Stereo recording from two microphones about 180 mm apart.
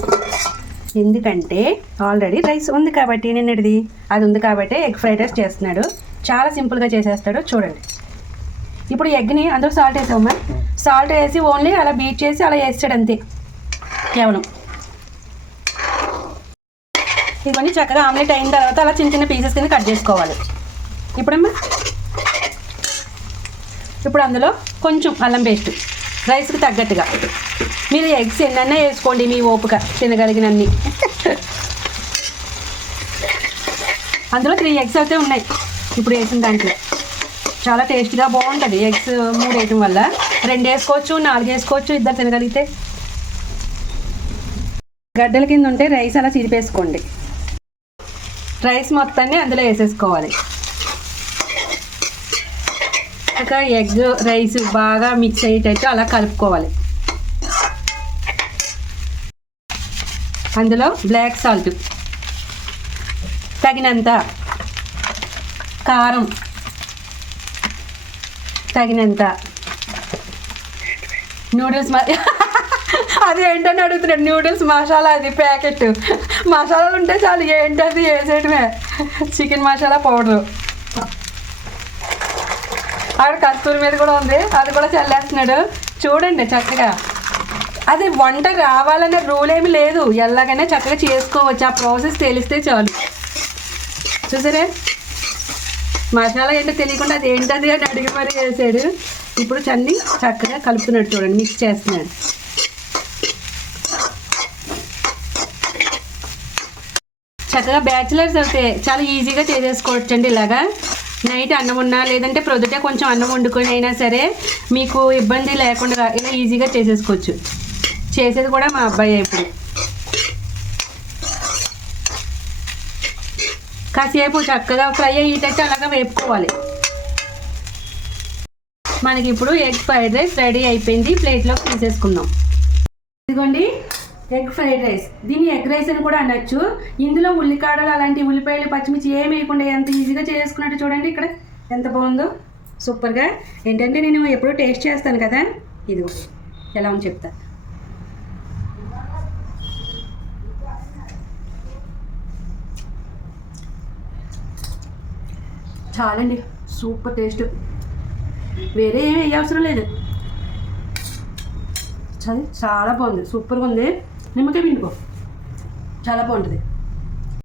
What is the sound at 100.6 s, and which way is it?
A woman's voice, 5° right (ahead or behind).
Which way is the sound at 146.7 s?
55° left (ahead or behind).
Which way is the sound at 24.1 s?
10° right (ahead or behind).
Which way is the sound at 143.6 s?
70° left (ahead or behind).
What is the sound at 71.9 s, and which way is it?
Speech, 5° right (ahead or behind).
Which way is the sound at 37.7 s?
5° right (ahead or behind).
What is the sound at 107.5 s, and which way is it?
A woman's voice, 5° right (ahead or behind).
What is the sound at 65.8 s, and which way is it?
Speech, 5° right (ahead or behind).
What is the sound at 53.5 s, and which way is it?
Speech, 5° right (ahead or behind).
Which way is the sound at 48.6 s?
10° right (ahead or behind).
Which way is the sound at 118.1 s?
5° right (ahead or behind).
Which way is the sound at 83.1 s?
10° right (ahead or behind).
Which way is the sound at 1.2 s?
10° right (ahead or behind).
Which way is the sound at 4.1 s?
10° right (ahead or behind).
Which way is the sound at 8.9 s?
10° right (ahead or behind).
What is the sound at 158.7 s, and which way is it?
Speech, 15° left (ahead or behind).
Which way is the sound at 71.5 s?
5° right (ahead or behind).